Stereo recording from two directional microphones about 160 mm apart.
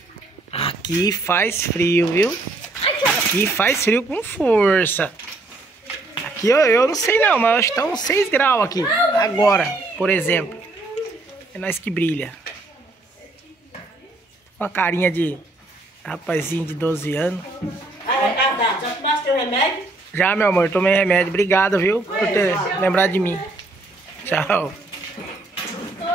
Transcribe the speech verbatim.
Aqui faz frio, viu? Aqui faz frio com força. Aqui eu, eu não sei não, mas acho que tá uns seis graus aqui. Agora, por exemplo. É nós que brilha. Uma carinha de rapazinho de doze anos. Ah, retardado, já tomaste teu remédio? Já, meu amor, tomei remédio. Obrigado, viu? Por ter lembrado de mim. Tchau.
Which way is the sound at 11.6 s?
10° left (ahead or behind).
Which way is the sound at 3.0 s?
10° left (ahead or behind).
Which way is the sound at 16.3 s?
15° left (ahead or behind).